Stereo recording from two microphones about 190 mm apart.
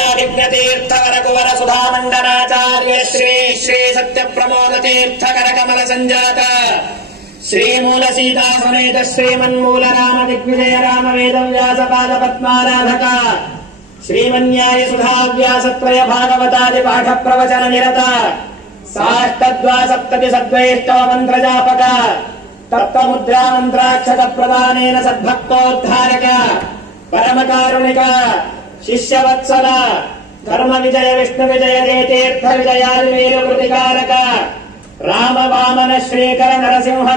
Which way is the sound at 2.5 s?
20° right (ahead or behind).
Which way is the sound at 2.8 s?
40° right (ahead or behind).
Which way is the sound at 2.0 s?
Centre (ahead or behind).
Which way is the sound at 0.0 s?
35° left (ahead or behind).